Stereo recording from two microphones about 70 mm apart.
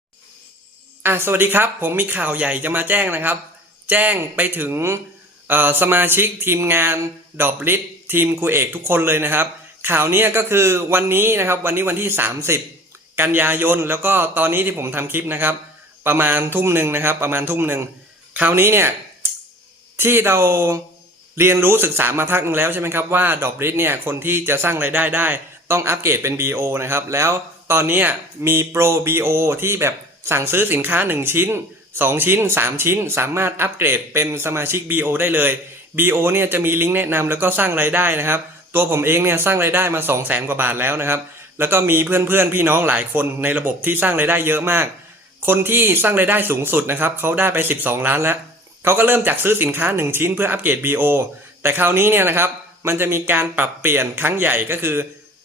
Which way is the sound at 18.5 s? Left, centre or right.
Right.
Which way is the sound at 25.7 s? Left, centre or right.
Right.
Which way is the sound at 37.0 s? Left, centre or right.
Right.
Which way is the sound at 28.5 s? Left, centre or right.
Right.